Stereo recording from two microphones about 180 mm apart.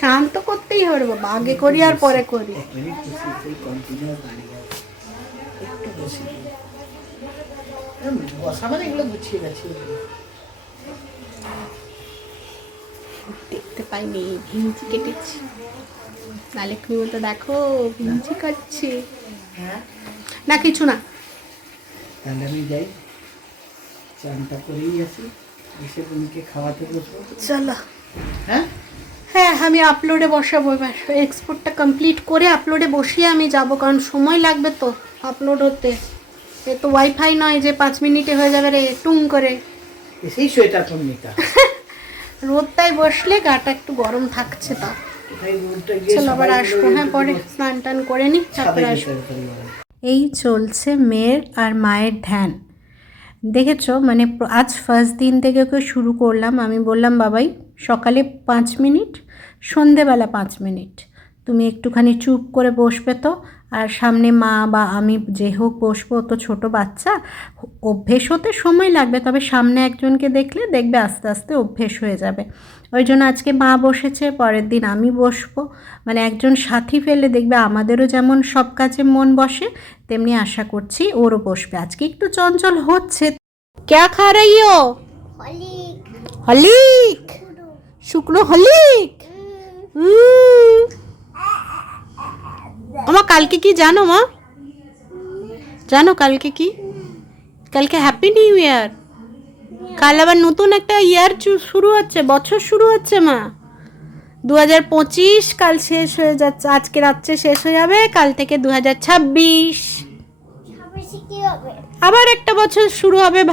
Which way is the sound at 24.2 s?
60° left (ahead or behind).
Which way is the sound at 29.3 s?
20° right (ahead or behind).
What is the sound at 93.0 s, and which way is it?
A woman's voice, centre (ahead or behind).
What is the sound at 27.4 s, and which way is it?
Speech, 20° right (ahead or behind).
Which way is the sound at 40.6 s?
15° left (ahead or behind).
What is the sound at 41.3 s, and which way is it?
Speech, 15° right (ahead or behind).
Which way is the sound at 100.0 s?
Centre (ahead or behind).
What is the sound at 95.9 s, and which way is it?
A woman's voice, 5° right (ahead or behind).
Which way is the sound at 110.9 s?
15° left (ahead or behind).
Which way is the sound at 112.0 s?
10° left (ahead or behind).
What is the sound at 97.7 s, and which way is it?
A woman's voice, 5° right (ahead or behind).